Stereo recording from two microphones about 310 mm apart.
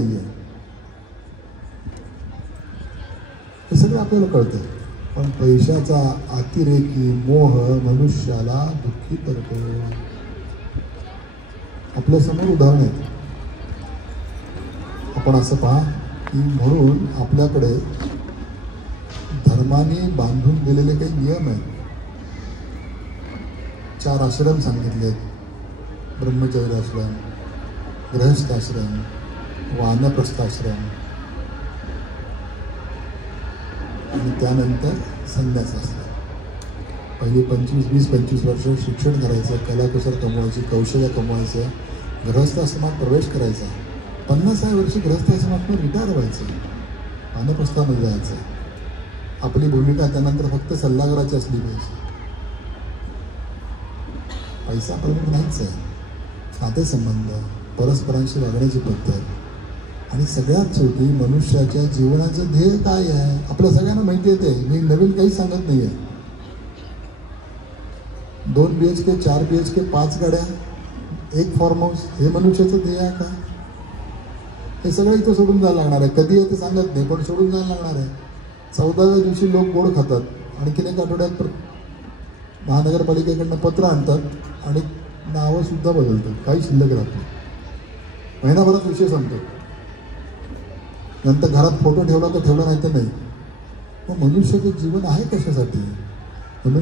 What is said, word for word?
हे सगळं आपल्याला कळतं, पण पैशाचा अतिरेकी मोह मनुष्याला दुःखी करतो. आपल्या समोर उदाहरण आहे. आपण असं पहा की म्हणून आपल्याकडे धर्माने बांधून दिलेले काही नियम आहेत. चार आश्रम सांगितले आहेत. ब्रह्मचर्य आश्रम, गृहस्थ आश्रम, वानप्रस्थ आश्रम आणि त्यानंतर संन्यास आश्रम. पहिले पंचवीस वीस पंचवीस वर्ष शिक्षण करायचं, कलाकुसर कमवायची, कौशल्य कमवायचं, गृहस्थ आश्रमात प्रवेश करायचा, पन्नासाव्या वर्षी गृहस्थ आश्रमातून रिटायर व्हायचं, वानप्रस्थामध्ये जायचं. आपली भूमिका त्यानंतर फक्त सल्लागाराची असली पाहिजे. पैसा प्रमुख नाहीच आहे. नातेसंबंध, परस्परांशी वागण्याची पद्धत आणि सगळ्यात शेवटी मनुष्याच्या जीवनाचं ध्येय काय आहे आपल्या सगळ्यांना माहिती येते. मी नवीन काही सांगत नाही आहे. दोन बी एच के, चार बी एच के, पाच गाड्या, एक फार्म हाऊस, हे मनुष्याचं ध्येय आहे का? हे सगळं इथं सोडून जायला लागणार आहे. कधी आहे ते सांगत नाही, पण सोडून जायला लागणार आहे. चौदाव्या दिवशी लोक गोड खातात, आणखीन एक आठवड्यात महानगरपालिकेकडनं पत्र आणतात आणि नावं सुद्धा बदलतात, काही शिल्लक राहत नाही. महिनाभरात विषय सांगतो. नंतर घरात फोटो ठेवला तर ठेवला, नाही तर नाही. मग मनुष्याचं जीवन आहे कशासाठी?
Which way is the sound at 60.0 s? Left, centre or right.
Right.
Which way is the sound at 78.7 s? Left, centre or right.
Right.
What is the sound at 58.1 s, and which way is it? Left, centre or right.
Speech, right.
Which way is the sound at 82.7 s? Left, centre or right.
Right.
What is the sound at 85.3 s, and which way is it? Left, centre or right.
A man's voice, right.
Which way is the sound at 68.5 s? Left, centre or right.
Right.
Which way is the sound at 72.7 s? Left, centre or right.
Right.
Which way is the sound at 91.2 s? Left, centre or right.
Right.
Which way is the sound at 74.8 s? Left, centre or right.
Right.